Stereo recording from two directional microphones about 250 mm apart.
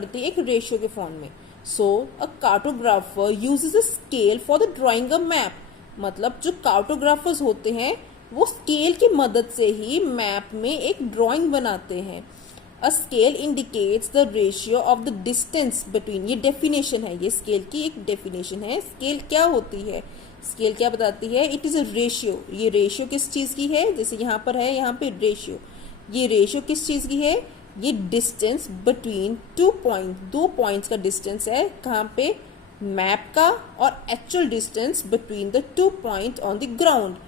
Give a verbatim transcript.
एक रेशियो के फॉर्म में। सो अ cartographer uses a scale for the drawing a map, मतलब जो कार्टोग्राफर्स होते हैं वो स्केल की मदद से ही मैप में एक ड्राइंग बनाते हैं। A scale indicates the ratio of the distance between, ये डेफिनेशन है, ये स्केल की एक डेफिनेशन है। स्केल क्या होती है, स्केल क्या बताती है, इट इज अ रेशियो। ये रेशियो किस चीज की है, जैसे यहाँ पर है, यहाँ पे रेशियो, ये रेशियो किस चीज की है, ये डिस्टेंस बिटवीन टू पॉइंट, दो पॉइंट्स का डिस्टेंस है, कहाँ पे, मैप का, और actual distance between the two point on the ground.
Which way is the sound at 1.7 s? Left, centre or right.
Centre.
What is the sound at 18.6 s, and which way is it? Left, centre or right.
A woman's voice, left.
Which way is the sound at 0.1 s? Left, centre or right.
Centre.